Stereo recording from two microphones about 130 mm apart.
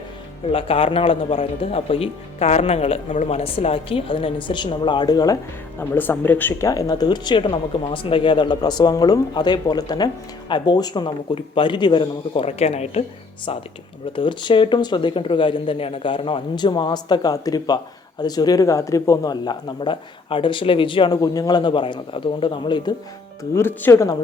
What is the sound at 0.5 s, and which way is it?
Speech, 45° left (ahead or behind).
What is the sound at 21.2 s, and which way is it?
Speech, 30° left (ahead or behind).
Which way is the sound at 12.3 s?
50° left (ahead or behind).